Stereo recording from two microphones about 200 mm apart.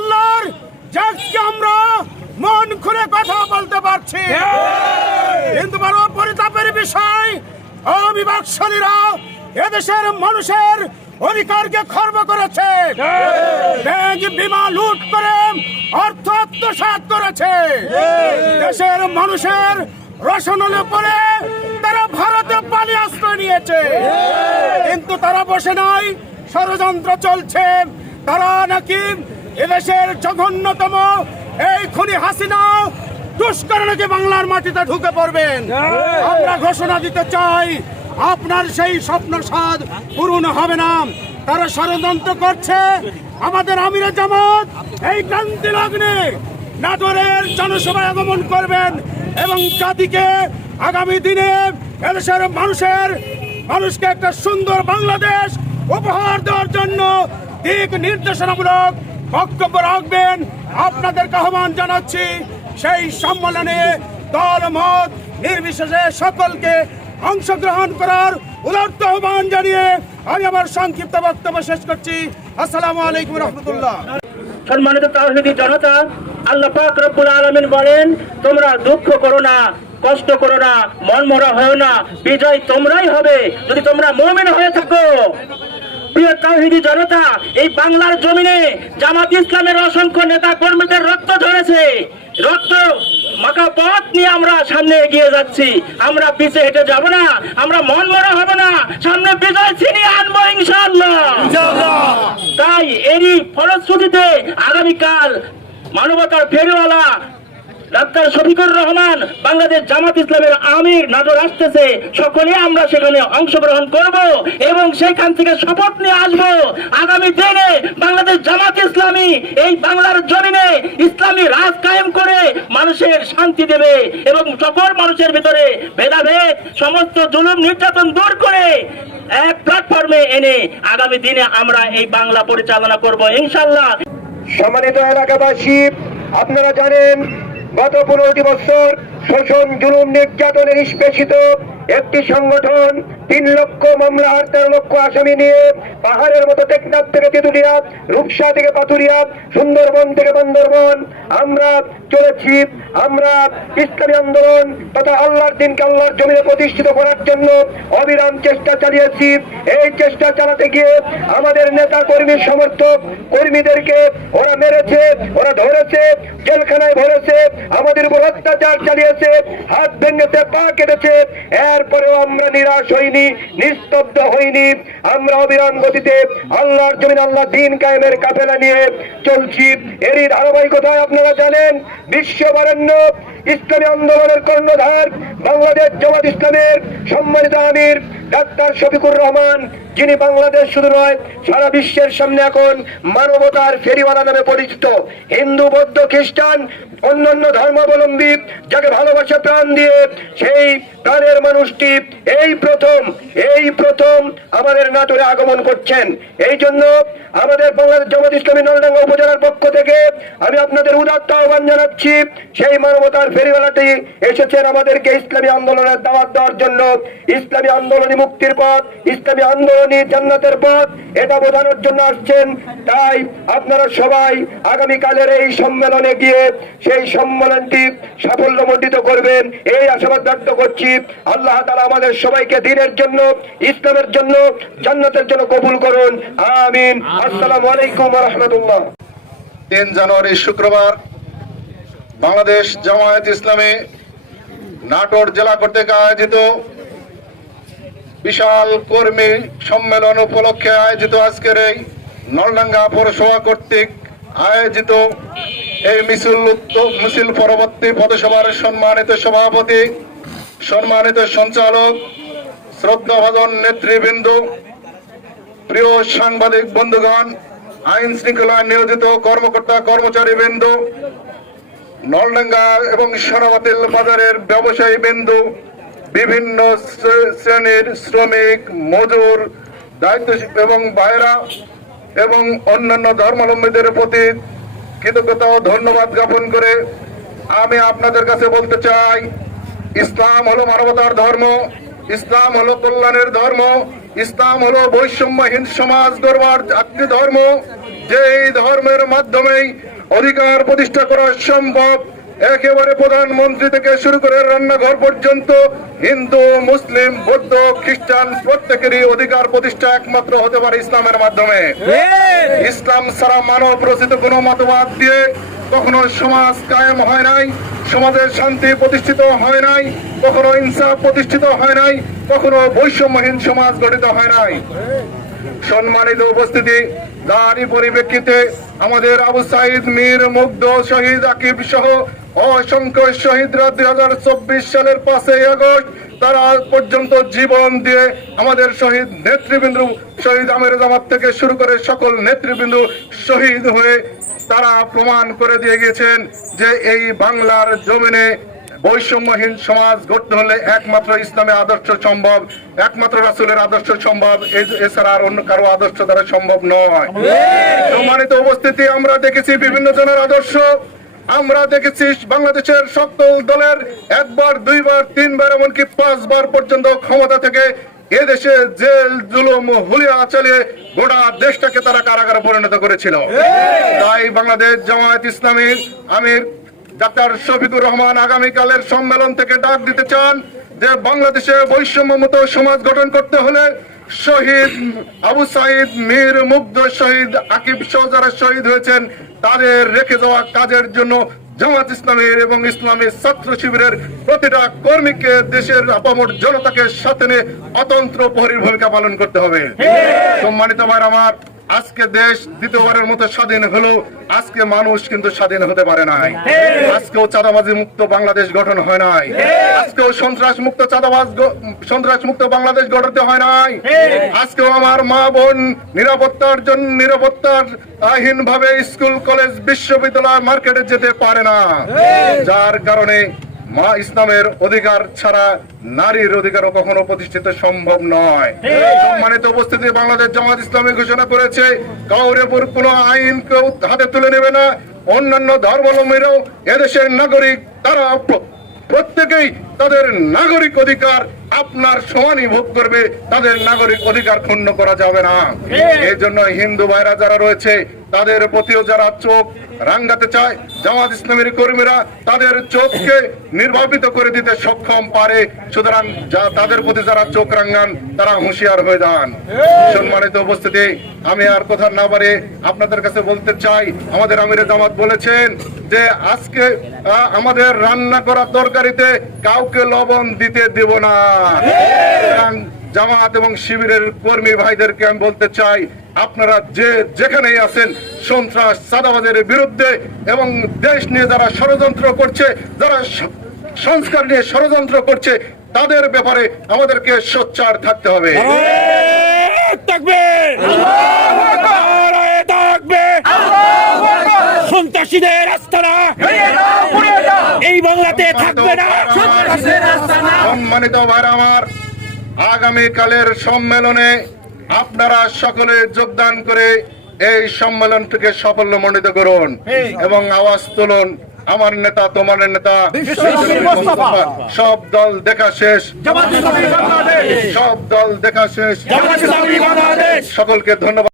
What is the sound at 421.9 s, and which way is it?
Speech, 30° left (ahead or behind).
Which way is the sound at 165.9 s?
55° left (ahead or behind).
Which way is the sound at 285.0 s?
55° left (ahead or behind).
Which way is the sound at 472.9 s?
60° left (ahead or behind).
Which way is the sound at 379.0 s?
60° left (ahead or behind).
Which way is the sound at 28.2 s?
Centre (ahead or behind).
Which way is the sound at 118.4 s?
50° left (ahead or behind).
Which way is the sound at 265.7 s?
60° left (ahead or behind).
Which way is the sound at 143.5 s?
45° left (ahead or behind).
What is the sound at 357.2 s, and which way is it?
Speech, 55° right (ahead or behind).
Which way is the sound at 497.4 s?
45° right (ahead or behind).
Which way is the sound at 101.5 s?
20° right (ahead or behind).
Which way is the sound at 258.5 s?
75° left (ahead or behind).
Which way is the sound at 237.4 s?
45° left (ahead or behind).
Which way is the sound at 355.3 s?
60° left (ahead or behind).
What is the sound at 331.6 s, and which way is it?
A man's voice, 55° left (ahead or behind).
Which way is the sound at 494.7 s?
35° right (ahead or behind).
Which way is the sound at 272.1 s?
60° left (ahead or behind).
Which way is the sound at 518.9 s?
40° right (ahead or behind).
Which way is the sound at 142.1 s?
60° left (ahead or behind).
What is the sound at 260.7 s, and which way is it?
A man's voice, 55° left (ahead or behind).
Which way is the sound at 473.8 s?
65° left (ahead or behind).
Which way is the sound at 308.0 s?
55° left (ahead or behind).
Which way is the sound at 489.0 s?
40° right (ahead or behind).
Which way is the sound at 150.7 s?
60° left (ahead or behind).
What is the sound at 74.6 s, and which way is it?
A man's voice, 50° left (ahead or behind).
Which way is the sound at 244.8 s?
65° left (ahead or behind).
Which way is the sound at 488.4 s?
40° right (ahead or behind).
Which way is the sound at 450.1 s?
65° left (ahead or behind).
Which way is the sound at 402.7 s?
70° left (ahead or behind).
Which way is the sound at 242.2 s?
60° left (ahead or behind).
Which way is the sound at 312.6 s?
55° left (ahead or behind).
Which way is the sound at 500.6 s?
60° left (ahead or behind).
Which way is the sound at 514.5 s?
60° left (ahead or behind).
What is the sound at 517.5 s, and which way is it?
A man's voice, 60° left (ahead or behind).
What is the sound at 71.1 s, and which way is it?
A man's voice, centre (ahead or behind).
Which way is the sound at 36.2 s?
5° right (ahead or behind).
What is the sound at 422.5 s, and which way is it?
A man's voice, 60° left (ahead or behind).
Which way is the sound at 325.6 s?
60° left (ahead or behind).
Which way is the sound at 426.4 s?
65° left (ahead or behind).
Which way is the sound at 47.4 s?
Centre (ahead or behind).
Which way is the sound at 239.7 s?
70° left (ahead or behind).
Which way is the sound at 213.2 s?
50° left (ahead or behind).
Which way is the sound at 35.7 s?
15° left (ahead or behind).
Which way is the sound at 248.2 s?
60° left (ahead or behind).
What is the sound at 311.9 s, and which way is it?
Speech, 55° right (ahead or behind).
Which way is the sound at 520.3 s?
65° left (ahead or behind).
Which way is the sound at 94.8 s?
55° left (ahead or behind).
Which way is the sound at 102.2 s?
55° left (ahead or behind).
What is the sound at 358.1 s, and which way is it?
A man's voice, 60° left (ahead or behind).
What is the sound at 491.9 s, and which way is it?
Crowd, 40° right (ahead or behind).